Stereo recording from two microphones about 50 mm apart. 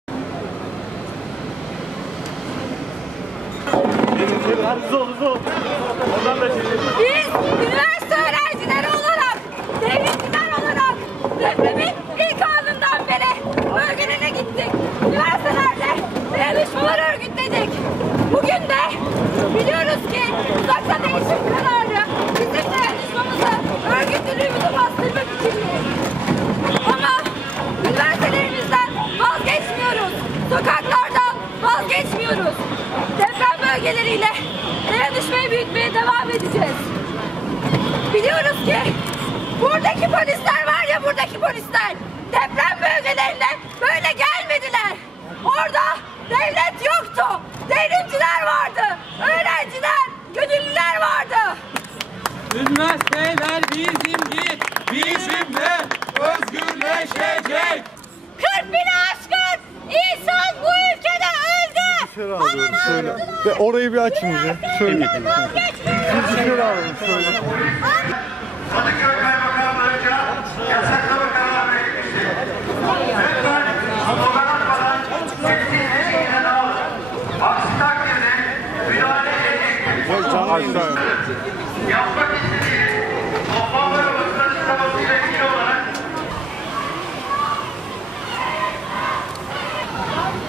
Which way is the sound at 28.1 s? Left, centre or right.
Centre.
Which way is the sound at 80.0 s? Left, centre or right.
Right.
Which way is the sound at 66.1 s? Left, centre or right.
Right.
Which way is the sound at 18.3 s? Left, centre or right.
Centre.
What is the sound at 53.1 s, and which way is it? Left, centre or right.
Speech, centre.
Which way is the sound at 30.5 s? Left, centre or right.
Centre.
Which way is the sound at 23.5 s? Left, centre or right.
Centre.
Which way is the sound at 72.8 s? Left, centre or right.
Left.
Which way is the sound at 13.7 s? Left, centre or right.
Right.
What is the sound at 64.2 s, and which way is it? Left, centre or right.
Speech, right.